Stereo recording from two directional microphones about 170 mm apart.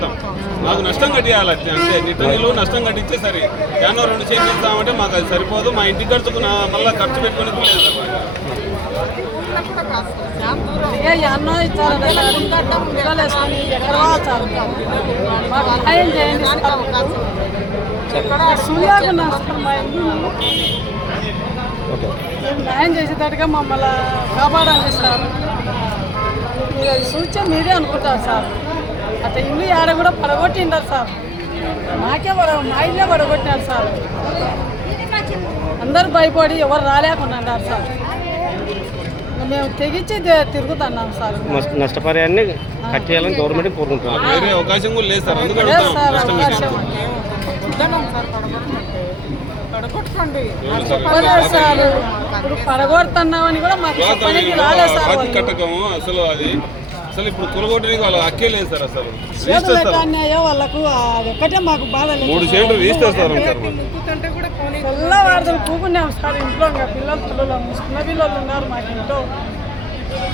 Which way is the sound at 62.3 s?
15° right (ahead or behind).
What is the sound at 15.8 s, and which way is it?
Speech, 5° left (ahead or behind).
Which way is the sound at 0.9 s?
30° right (ahead or behind).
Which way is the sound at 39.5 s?
Centre (ahead or behind).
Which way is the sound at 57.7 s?
35° right (ahead or behind).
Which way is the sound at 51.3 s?
25° left (ahead or behind).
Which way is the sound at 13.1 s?
5° left (ahead or behind).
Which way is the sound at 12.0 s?
30° left (ahead or behind).